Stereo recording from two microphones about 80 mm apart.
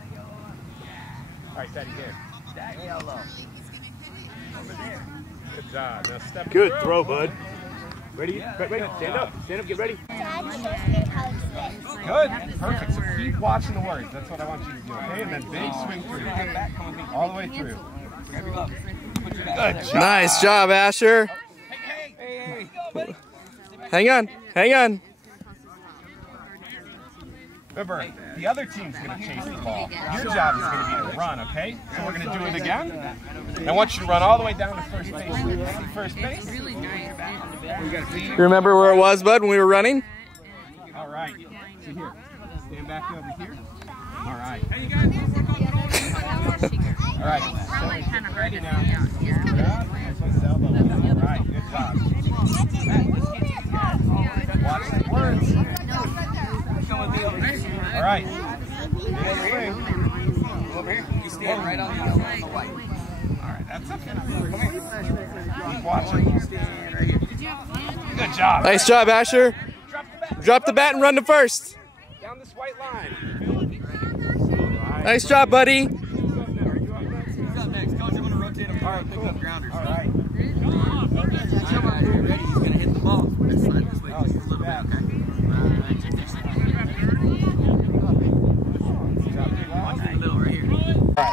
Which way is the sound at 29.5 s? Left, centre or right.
Centre.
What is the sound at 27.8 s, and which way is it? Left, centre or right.
Speech, centre.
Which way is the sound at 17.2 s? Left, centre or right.
Centre.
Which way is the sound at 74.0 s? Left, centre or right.
Right.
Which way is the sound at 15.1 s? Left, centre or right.
Centre.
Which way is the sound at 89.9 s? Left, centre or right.
Right.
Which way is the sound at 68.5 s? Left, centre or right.
Centre.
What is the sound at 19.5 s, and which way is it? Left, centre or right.
Speech, centre.